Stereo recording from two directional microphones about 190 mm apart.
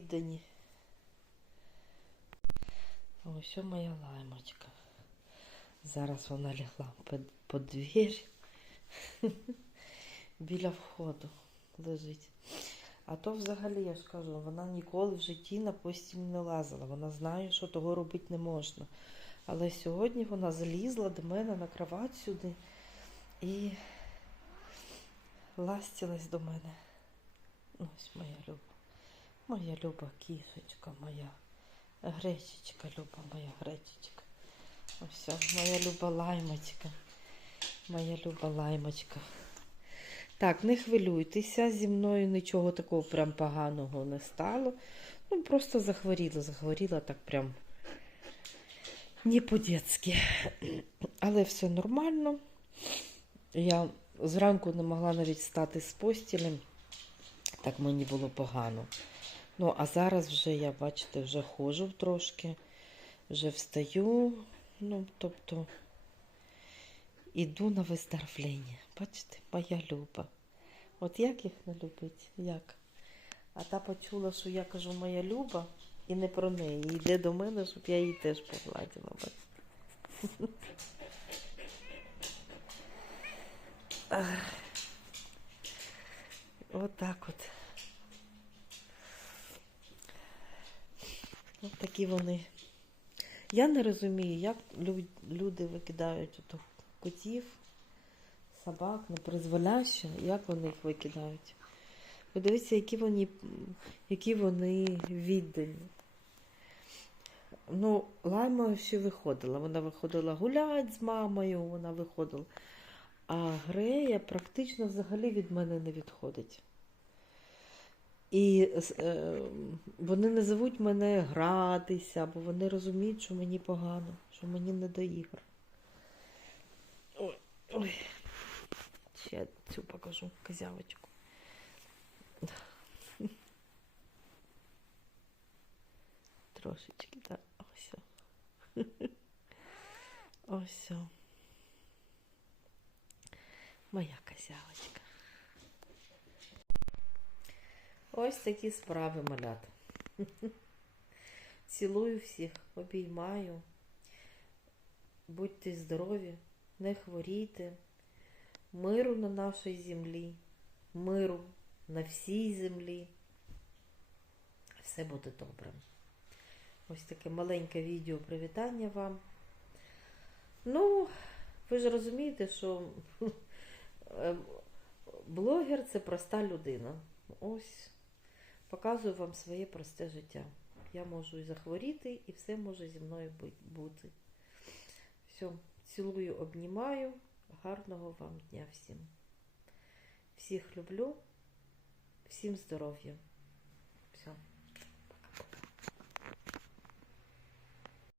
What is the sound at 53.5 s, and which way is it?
Speech, 5° left (ahead or behind).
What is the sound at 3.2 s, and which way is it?
Speech, 5° left (ahead or behind).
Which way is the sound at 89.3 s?
Centre (ahead or behind).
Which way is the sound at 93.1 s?
10° left (ahead or behind).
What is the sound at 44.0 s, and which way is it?
A woman's voice, 5° left (ahead or behind).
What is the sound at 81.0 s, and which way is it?
Dog, 25° left (ahead or behind).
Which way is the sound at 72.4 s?
10° right (ahead or behind).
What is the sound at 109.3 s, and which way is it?
Speech, centre (ahead or behind).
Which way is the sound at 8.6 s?
Centre (ahead or behind).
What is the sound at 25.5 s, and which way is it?
Speech, centre (ahead or behind).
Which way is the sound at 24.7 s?
Centre (ahead or behind).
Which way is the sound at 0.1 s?
Centre (ahead or behind).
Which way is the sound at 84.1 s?
Centre (ahead or behind).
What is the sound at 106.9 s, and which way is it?
Speech, centre (ahead or behind).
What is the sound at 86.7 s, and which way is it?
Speech, centre (ahead or behind).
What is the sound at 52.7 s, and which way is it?
Sniff, 10° left (ahead or behind).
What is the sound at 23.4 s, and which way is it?
Speech, centre (ahead or behind).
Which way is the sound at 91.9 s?
5° right (ahead or behind).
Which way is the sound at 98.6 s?
30° left (ahead or behind).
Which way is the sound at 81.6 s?
40° left (ahead or behind).